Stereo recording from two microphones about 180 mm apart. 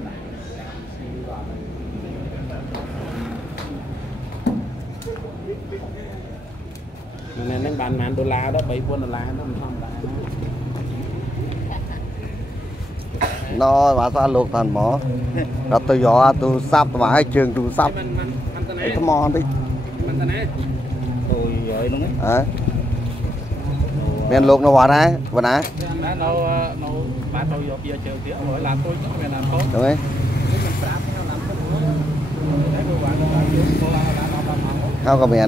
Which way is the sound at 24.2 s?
Centre (ahead or behind).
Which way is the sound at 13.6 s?
Centre (ahead or behind).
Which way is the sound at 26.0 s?
55° right (ahead or behind).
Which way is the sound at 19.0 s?
15° left (ahead or behind).